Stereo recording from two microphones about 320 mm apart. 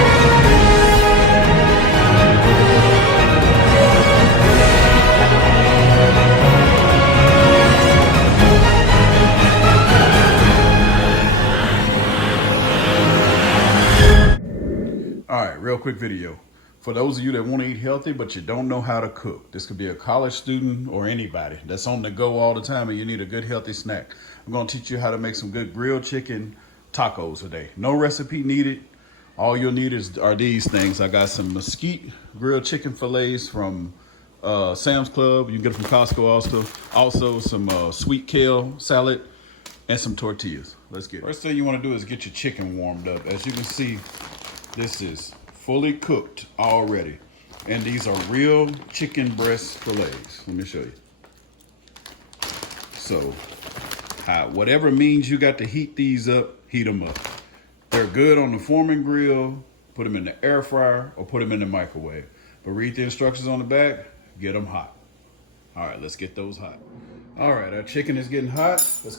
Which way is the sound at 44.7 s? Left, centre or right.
Left.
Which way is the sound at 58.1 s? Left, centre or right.
Left.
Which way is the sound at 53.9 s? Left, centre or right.
Centre.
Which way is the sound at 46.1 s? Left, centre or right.
Left.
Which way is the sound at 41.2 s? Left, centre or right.
Left.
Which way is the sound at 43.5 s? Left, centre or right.
Left.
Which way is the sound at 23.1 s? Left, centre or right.
Centre.